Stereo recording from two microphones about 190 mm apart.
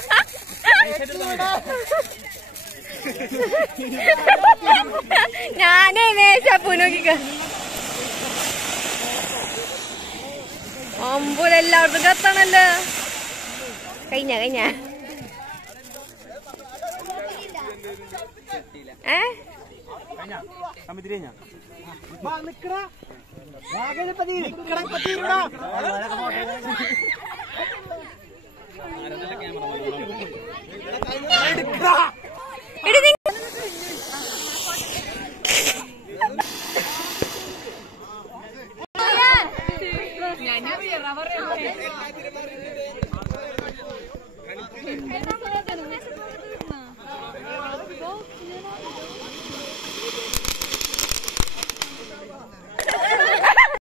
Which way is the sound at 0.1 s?
Centre (ahead or behind).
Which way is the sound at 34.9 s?
55° left (ahead or behind).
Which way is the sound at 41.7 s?
70° left (ahead or behind).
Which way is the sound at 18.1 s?
55° left (ahead or behind).